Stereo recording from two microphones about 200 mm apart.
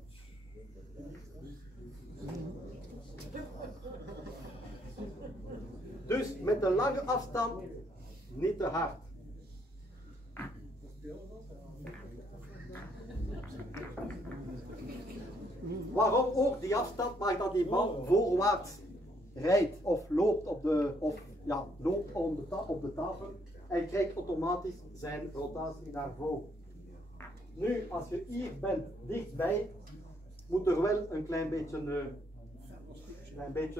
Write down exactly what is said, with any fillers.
Dus met de lange afstand niet te hard. Waarom ook die afstand, maar dat die bal voorwaarts rijdt of loopt op de, of, ja, loopt op de, ta op de tafel en krijgt automatisch zijn rotatie naar voren. Nu, als je hier bent, dichtbij, moet er wel een klein beetje, uh, een klein beetje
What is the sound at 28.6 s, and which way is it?
Speech, 10° left (ahead or behind).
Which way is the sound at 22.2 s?
15° left (ahead or behind).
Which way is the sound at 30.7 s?
15° left (ahead or behind).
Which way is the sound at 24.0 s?
15° left (ahead or behind).